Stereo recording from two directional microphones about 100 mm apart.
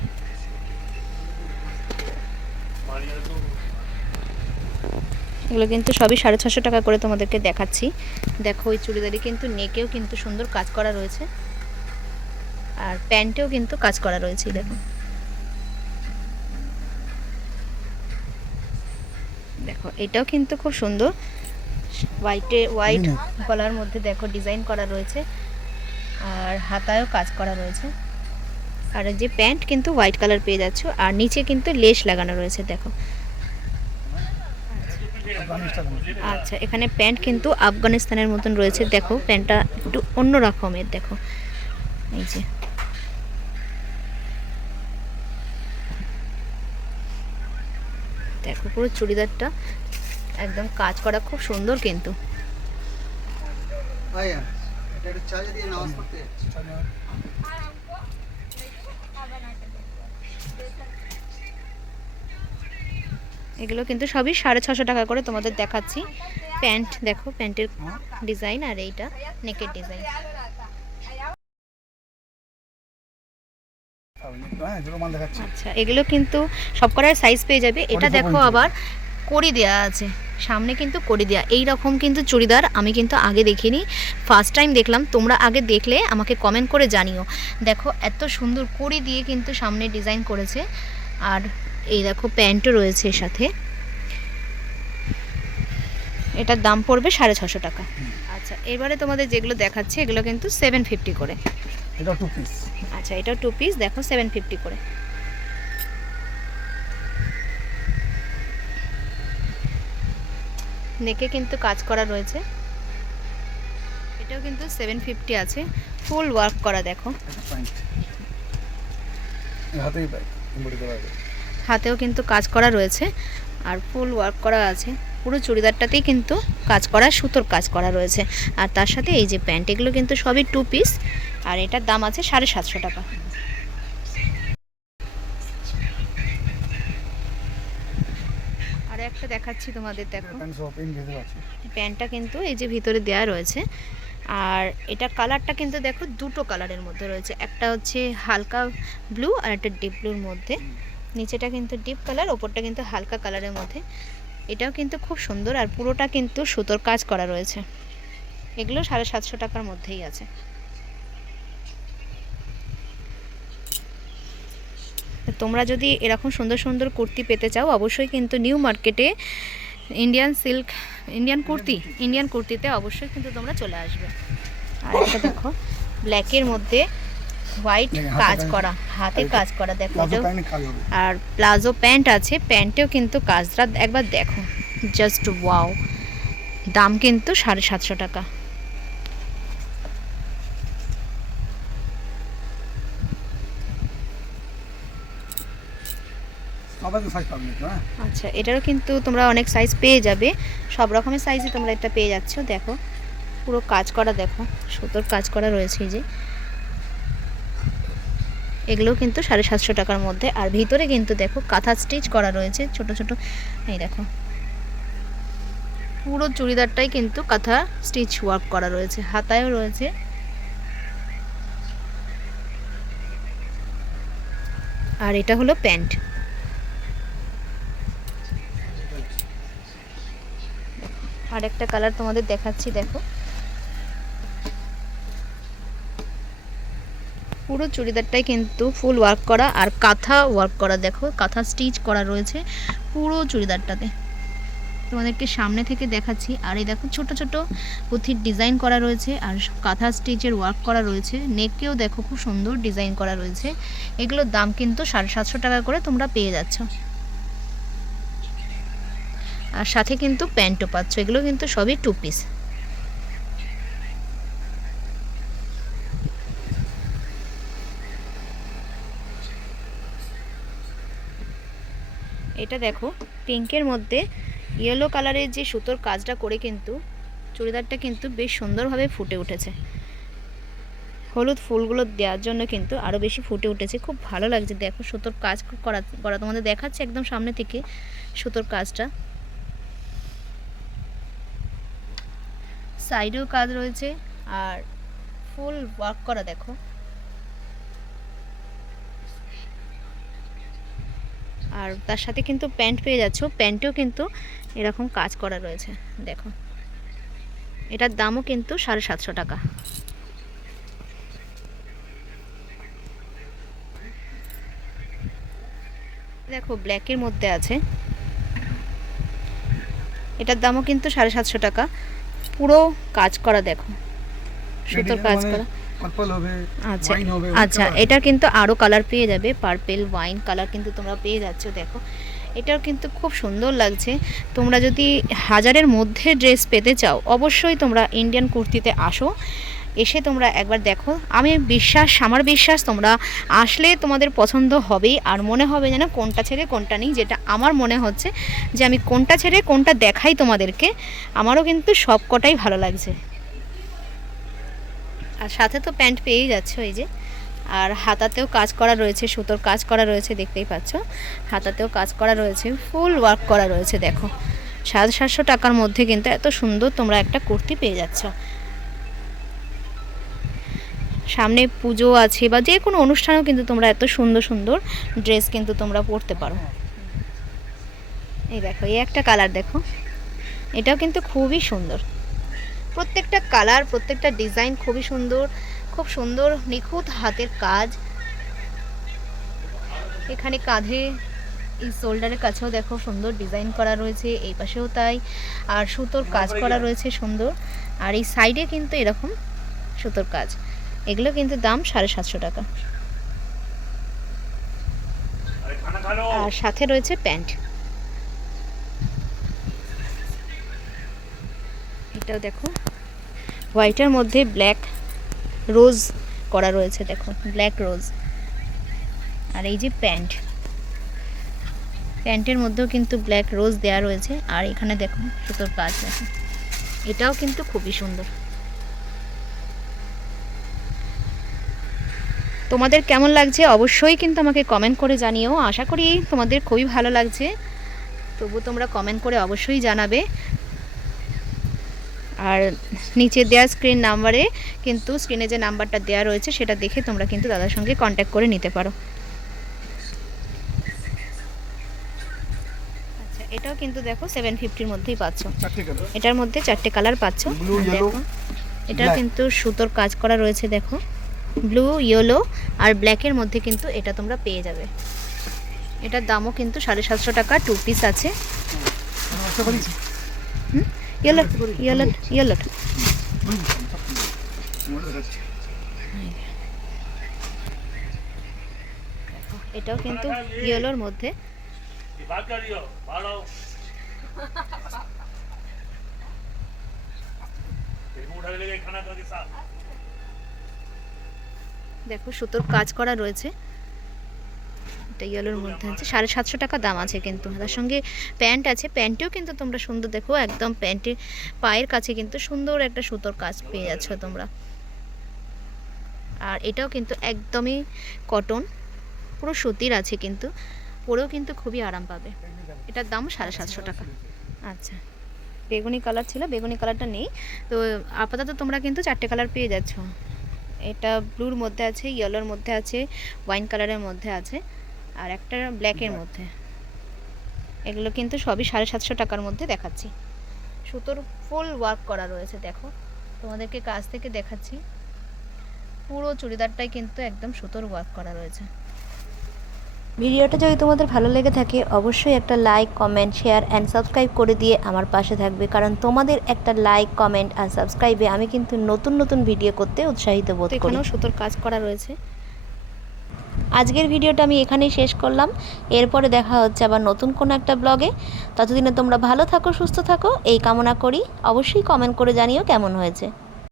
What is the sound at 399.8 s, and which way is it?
Speech, centre (ahead or behind).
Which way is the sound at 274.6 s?
5° left (ahead or behind).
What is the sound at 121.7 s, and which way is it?
Speech, centre (ahead or behind).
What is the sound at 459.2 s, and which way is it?
Speech, 5° left (ahead or behind).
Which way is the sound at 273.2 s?
20° left (ahead or behind).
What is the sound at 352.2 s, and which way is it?
Speech, 20° left (ahead or behind).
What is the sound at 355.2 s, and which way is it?
Speech, 5° right (ahead or behind).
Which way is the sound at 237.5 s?
Centre (ahead or behind).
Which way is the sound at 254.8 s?
15° left (ahead or behind).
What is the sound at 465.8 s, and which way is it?
Speech, centre (ahead or behind).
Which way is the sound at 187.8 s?
Centre (ahead or behind).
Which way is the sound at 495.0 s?
10° left (ahead or behind).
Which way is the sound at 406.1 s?
10° left (ahead or behind).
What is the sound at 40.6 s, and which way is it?
Speech, centre (ahead or behind).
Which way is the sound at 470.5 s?
20° left (ahead or behind).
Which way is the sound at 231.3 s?
Centre (ahead or behind).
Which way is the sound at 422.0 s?
5° left (ahead or behind).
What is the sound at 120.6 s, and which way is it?
Speech, 20° left (ahead or behind).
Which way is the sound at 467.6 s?
15° left (ahead or behind).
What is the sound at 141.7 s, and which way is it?
Speech, 5° right (ahead or behind).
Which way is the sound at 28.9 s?
5° right (ahead or behind).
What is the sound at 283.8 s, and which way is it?
Speech, 5° right (ahead or behind).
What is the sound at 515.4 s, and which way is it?
Speech, 20° left (ahead or behind).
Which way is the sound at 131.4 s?
5° right (ahead or behind).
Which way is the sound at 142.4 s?
10° left (ahead or behind).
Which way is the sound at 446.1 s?
5° left (ahead or behind).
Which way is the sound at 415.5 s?
Centre (ahead or behind).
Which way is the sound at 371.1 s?
5° left (ahead or behind).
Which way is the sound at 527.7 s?
Centre (ahead or behind).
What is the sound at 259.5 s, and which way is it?
Speech, 5° left (ahead or behind).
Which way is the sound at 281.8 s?
5° left (ahead or behind).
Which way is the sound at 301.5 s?
5° right (ahead or behind).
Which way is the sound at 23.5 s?
15° right (ahead or behind).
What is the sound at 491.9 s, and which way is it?
Speech, 5° right (ahead or behind).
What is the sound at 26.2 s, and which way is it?
Speech, 5° right (ahead or behind).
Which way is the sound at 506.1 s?
5° right (ahead or behind).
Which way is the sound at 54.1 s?
20° left (ahead or behind).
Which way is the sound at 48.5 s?
5° right (ahead or behind).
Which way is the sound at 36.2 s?
Centre (ahead or behind).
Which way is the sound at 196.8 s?
20° left (ahead or behind).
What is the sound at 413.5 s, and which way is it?
Speech, 10° left (ahead or behind).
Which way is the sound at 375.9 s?
5° right (ahead or behind).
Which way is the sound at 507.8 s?
10° left (ahead or behind).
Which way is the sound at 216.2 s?
Centre (ahead or behind).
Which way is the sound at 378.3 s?
5° left (ahead or behind).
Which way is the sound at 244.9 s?
Centre (ahead or behind).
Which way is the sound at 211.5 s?
20° left (ahead or behind).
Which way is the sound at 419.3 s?
10° left (ahead or behind).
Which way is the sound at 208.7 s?
5° left (ahead or behind).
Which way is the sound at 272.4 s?
5° left (ahead or behind).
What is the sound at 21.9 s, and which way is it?
Speech, 5° right (ahead or behind).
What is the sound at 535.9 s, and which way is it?
Speech, centre (ahead or behind).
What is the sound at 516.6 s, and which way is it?
Speech, 15° left (ahead or behind).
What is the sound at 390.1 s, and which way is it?
Speech, 10° right (ahead or behind).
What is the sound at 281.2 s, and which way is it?
Speech, centre (ahead or behind).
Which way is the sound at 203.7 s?
Centre (ahead or behind).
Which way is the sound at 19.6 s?
Centre (ahead or behind).